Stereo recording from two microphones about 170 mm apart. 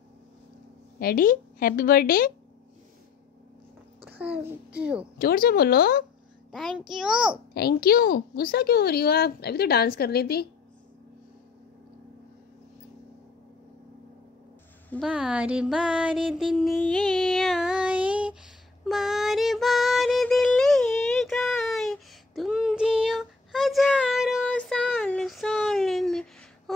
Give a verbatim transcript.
Daddy happy birthday. Thank you. जोर से बोलो। Thank you. Thank you. गुस्सा क्यों हो रही हो आप? अभी तो डांस कर रही थी। बार बार दिन ये आए, बार बार दिल ये गाए, तुम जियो हजारों साल साल में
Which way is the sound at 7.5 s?
65° left (ahead or behind).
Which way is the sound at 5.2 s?
60° left (ahead or behind).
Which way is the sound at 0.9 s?
60° left (ahead or behind).